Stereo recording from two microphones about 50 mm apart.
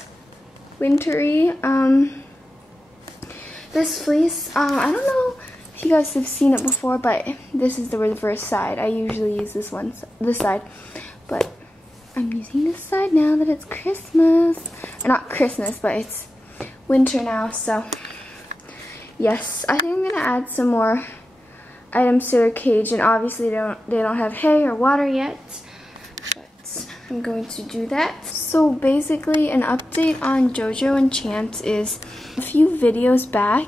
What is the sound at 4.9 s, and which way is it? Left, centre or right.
Speech, centre.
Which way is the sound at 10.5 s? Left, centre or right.
Left.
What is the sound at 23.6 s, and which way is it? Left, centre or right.
Speech, left.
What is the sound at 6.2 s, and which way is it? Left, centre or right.
Speech, left.